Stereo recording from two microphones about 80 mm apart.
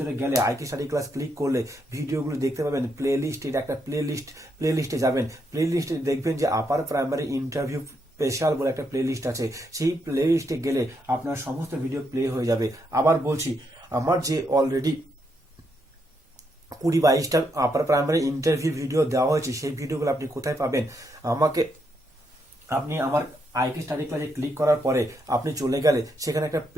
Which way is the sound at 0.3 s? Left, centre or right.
Right.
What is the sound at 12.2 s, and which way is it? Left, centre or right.
Speech, right.